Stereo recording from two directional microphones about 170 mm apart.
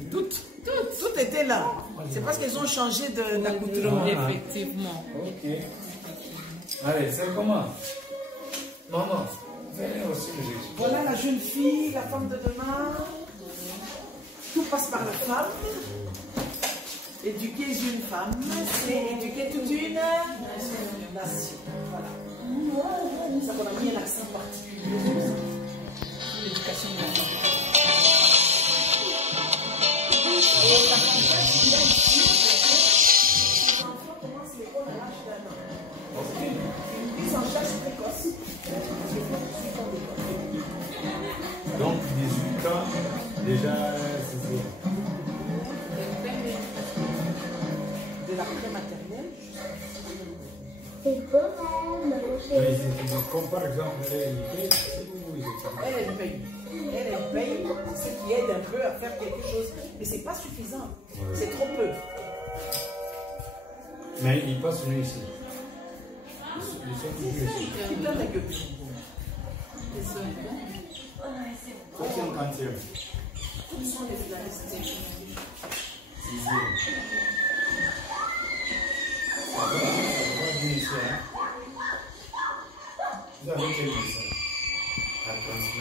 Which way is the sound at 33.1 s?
55° right (ahead or behind).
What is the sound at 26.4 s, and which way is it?
Music, 35° right (ahead or behind).